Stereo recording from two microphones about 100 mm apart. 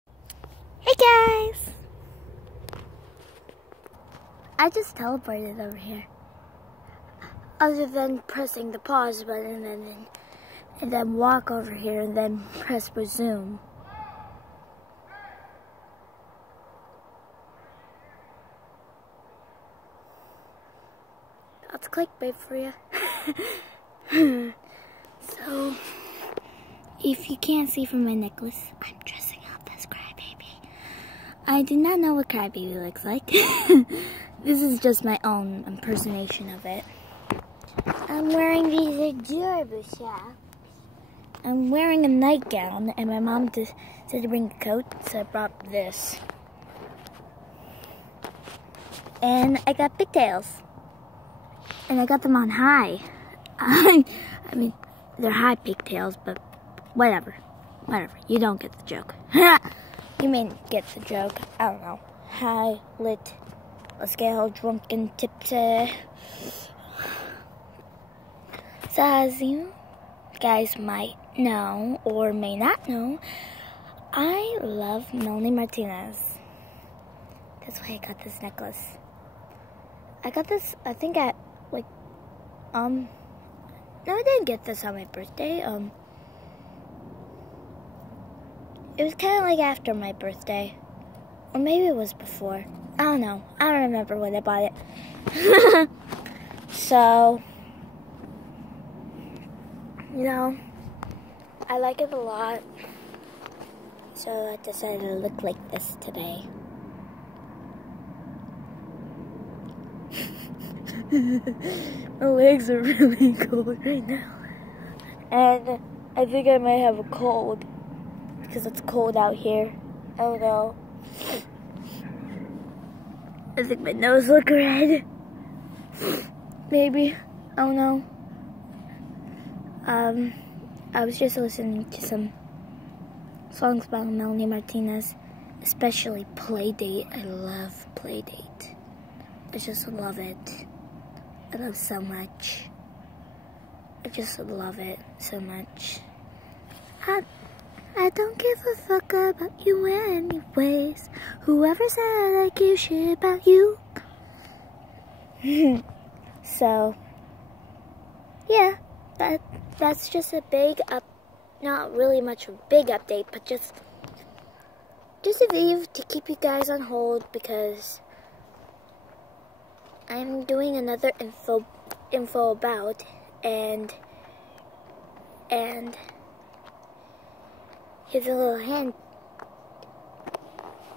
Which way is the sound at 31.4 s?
55° right (ahead or behind).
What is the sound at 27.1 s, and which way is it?
A woman's voice, 75° right (ahead or behind).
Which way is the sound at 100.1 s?
20° right (ahead or behind).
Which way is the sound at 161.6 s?
15° right (ahead or behind).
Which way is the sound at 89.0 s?
35° right (ahead or behind).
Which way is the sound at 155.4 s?
30° right (ahead or behind).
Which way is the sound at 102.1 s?
10° right (ahead or behind).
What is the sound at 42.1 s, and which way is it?
A woman's voice, 90° right.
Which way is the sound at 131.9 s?
50° right (ahead or behind).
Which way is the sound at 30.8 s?
90° right.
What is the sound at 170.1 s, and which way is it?
Speech, 30° right (ahead or behind).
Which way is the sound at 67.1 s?
45° right (ahead or behind).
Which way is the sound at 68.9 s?
45° right (ahead or behind).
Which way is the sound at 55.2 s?
20° right (ahead or behind).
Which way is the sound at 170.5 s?
20° right (ahead or behind).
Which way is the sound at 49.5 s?
10° right (ahead or behind).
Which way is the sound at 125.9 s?
25° right (ahead or behind).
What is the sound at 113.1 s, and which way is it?
A woman's voice, 35° right (ahead or behind).